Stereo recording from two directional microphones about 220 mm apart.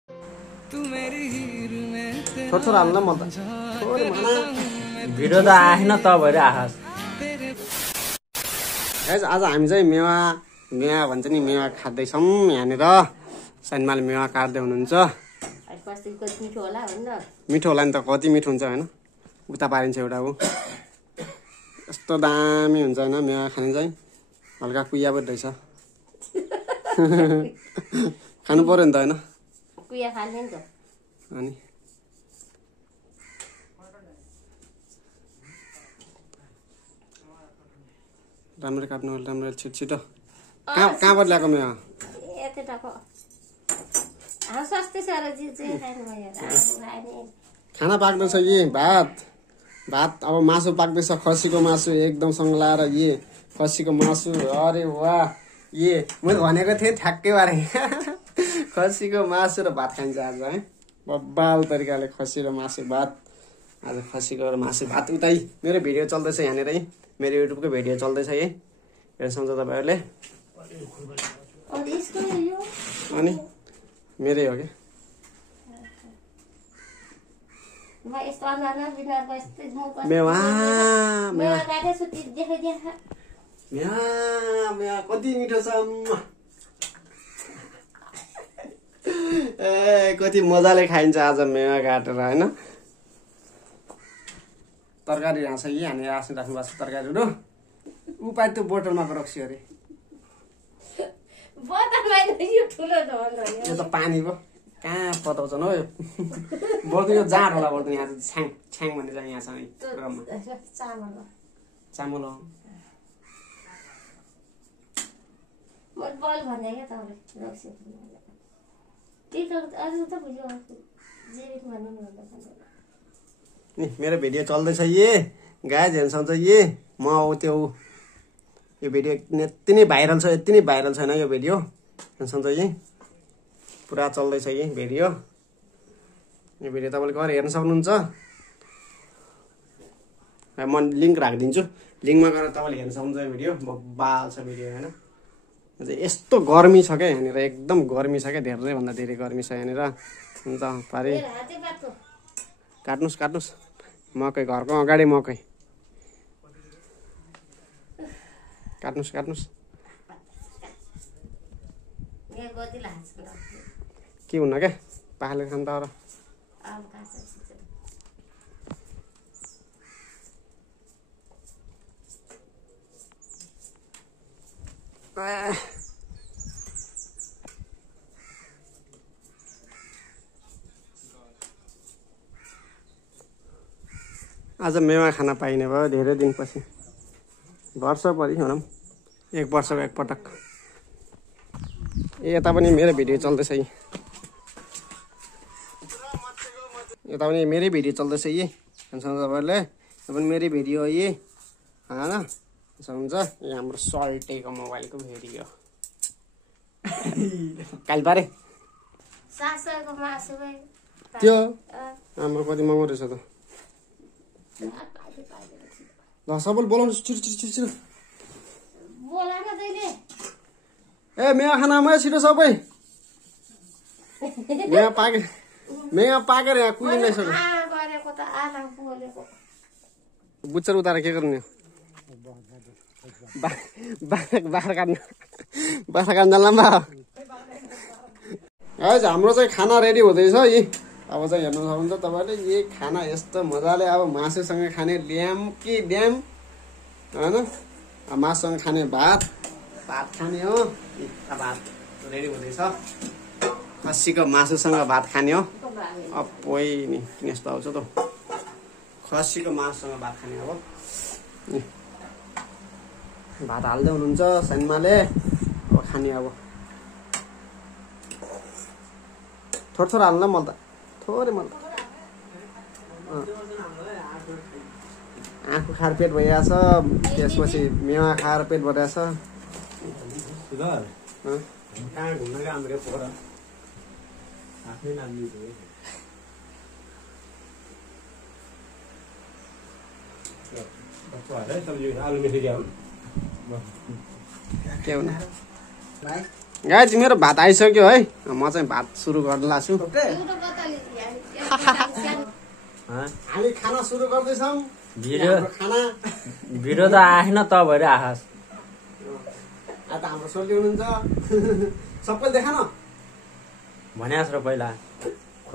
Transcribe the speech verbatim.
छोड छोड हाल्न म त भिडियो त आएन त भएर आहास गाइस। आज हामी चाहिँ मेवा मेवा भन्छ नि मेवा खाँदै छौं यहाँनिर। साइनमाले मेवा काट्दै हुनुहुन्छ। मिठो होला मिठो होला नि त, कति मिठो हुन्छ हैन। उता पारिन्छ एउटा उ यस्तो दामी हुन्छ हैन मेवा खाने चाहिँ। हल्का कुया पनि रहेछ खानु पर्यो नि त हैन। कुया खाने नि त अनि राम्रो काट्नु होला, राम्रो छिटो छिटो। कहाँ कहाँबाट ल्याएको मेवा? यतैटाको आ सस्ते सारा चीज चाहिँ खानु भयो। खाना पाक्दैछ कि भात भात अब मासु पाक्दैछ। खसीको मासु एकदम सँग लाएर ये खसीको मासु। अरे वाह, ये मैले भनेको थिएँ ठ्याक्कै बारे खसीको मासु र भात खान्छ आज है। बब्बाल तरिकाले खसी र मासु भात। आज खसीको र मासु भात। उतै मेरो भिडियो चल्दैछ यहाँनिर है, मेरो युट्युबको भिडियो चल्दैछ है। हेर्नुहुन्छ तपाईहरुले। अनि मेरै हो के मेवा मेवा मेवा कति मिठो छ। ए कति मजाले खाइन्छ आज मेवा काटेर हैन। तरकारी राछ कि हामी राख्नु राख्नु भएको तरकारीहरु उपाय त्यो बोतलमा रक्सी अरे बोतलमा यो ठुलो ढल यो त पानी पो कहाँ पताउँछन् हो। यो बर्दु यो जाँड होला बर्दु यहाँ छ्याङ छ्याङ भन्ने चाहिँ यहाँ छ नि ग्राममा चामल चामल हो। म बल भन्ने के तपाईले रक्सी टिकटक अझ त बुझ्यो जीवित भन्नु भन्दा नि मेरो भिडियो चल्दैछ ये गाइज हेर्नुहुन्छ ये म त्यो यो भिडियो यति नै भाइरल छ यति नै भाइरल छैन यो भिडियो हेर्नुहुन्छ ये पुरा चल्दैछ ये भिडियो। यो भिडियो तपाईले गएर हेर्न सक्नुहुन्छ। म लिंक राखिदिन्छु, लिंकमा गएर तपाईले हेर्न सक्नुहुन्छ यो भिडियो। बब्बाल छ भिडियो हैन। यस्तो गर्मी छ क्या यहाँनिर, एकदम गर्मी छ क्या, धेरै भन्दा धेरै गर्मी छ यहाँनिर। हुन्छ पारे काट्नुस् काट्नुस् मकै घरको अगाडि मकै काट्नुस् काट्नुस्। के हुन्न क्या पाहाले खान त अरू Uh. आज मेवा खाना पाइने भयो धेरै दिनपछि वर्षभरि भनौँ एक वर्षको एकपटक यता पनि मेरो भिडियो चल्दैछ यी यता पनि मेरै भिडियो चल्दैछ यी हुन्छ तपाईहरुले यो पनि मेरै भिडियो हो यी हैन हुन्छ यो हाम्रो सल्टेको मोबाइलको भिडियो काल पारे सासको मासु भए त्यो हाम्रो कति महँगो रहेछ त ल सबल बोलाउनु छिटो छिटो छिटो बोला न तैले ए मेवा खानामा छिटो सबै मेवा पाके मेवा पाकेर यहाँ कुलिन नसक्यो आ गरेको त आला बोलेको बुच्चर उतारे के गर्ने बाख्रा बाख्रा काट्न बाख्रा काट्न लम्बा गाइस हाम्रो चाहिँ खाना रेडी हुँदैछ यी अब चाहिँ हेर्नु सक्नुहुन्छ तपाईले यही खाना यस्तो मजाले अब मासुसँग खाने ल्याम कि ल्याम हैन मासुसँग खाने भात भात खाने हो भात रेडी हुँदैछ खसीको मासुसँग भात खाने हो अपोइ नि किन यस्तो आउँछ त खसीको मासुसँग भात खाने अब भात हाल्दै हुनुहुन्छ सन्माले अब खाने अब थोर थोर हाल्न मलाई त थोरै मलाई आँखु खाएर पेट भइरहेछ त्यसपछि मेवा खाएर पेट भइरहेछ गाइस मेरो भात आइसक्यो है म चाहिँ भात सुरु गर्न लाग्छु हामी खाना सुरु गर्दैछौँ भिडियो खाना भिडियो त आएन त भएर आहास आ त हाम्रो सोल्टी हुनुहुन्छ सबै देखा न भन्यास र पहिला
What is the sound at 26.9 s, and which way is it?
Speech, 15° right (ahead or behind).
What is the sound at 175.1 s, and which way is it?
Speech, 5° right (ahead or behind).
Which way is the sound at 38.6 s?
25° right (ahead or behind).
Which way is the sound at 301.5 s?
5° right (ahead or behind).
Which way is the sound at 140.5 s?
10° right (ahead or behind).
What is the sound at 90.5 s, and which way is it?
Speech, 10° right (ahead or behind).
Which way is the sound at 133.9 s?
10° right (ahead or behind).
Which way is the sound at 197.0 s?
5° right (ahead or behind).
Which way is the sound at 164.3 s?
5° left (ahead or behind).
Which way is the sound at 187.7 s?
20° left (ahead or behind).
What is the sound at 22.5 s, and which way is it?
Speech, 15° right (ahead or behind).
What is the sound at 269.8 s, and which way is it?
Speech, 25° left (ahead or behind).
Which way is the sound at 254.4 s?
20° right (ahead or behind).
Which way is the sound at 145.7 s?
20° right (ahead or behind).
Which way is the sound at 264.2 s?
30° left (ahead or behind).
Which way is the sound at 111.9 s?
15° right (ahead or behind).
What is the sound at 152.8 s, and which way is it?
A man's voice, 10° right (ahead or behind).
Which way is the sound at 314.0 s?
5° right (ahead or behind).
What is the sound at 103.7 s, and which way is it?
Speech, 10° right (ahead or behind).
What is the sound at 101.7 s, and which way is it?
A woman's voice, 30° right (ahead or behind).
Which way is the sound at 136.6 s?
10° right (ahead or behind).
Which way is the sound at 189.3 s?
Centre (ahead or behind).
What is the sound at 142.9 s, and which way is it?
A man's voice, 20° right (ahead or behind).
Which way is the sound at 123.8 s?
15° right (ahead or behind).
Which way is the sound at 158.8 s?
5° right (ahead or behind).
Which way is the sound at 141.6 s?
35° right (ahead or behind).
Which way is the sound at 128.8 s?
15° right (ahead or behind).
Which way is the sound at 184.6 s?
5° right (ahead or behind).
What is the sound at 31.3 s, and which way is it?
Speech, 30° right (ahead or behind).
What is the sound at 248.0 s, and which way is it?
Speech, 15° right (ahead or behind).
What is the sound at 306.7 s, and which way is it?
Speech, 5° right (ahead or behind).